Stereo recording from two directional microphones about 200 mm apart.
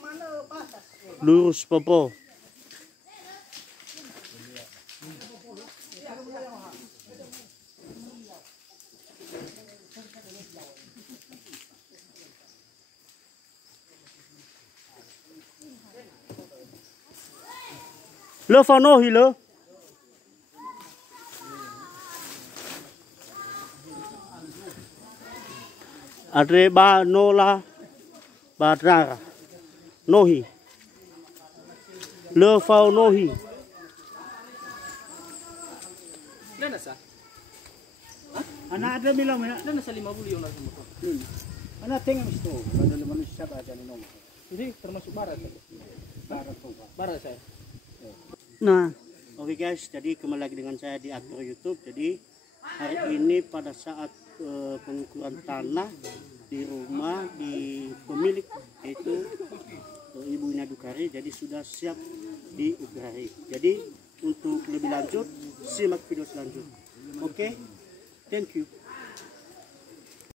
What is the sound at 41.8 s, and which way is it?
Speech, 15° left (ahead or behind).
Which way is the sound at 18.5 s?
10° left (ahead or behind).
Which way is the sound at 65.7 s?
15° right (ahead or behind).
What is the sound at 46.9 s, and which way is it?
Speech, 45° left (ahead or behind).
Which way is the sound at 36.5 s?
55° right (ahead or behind).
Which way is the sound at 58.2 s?
Centre (ahead or behind).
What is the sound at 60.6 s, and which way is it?
Speech, 10° right (ahead or behind).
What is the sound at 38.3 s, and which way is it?
Speech, 35° right (ahead or behind).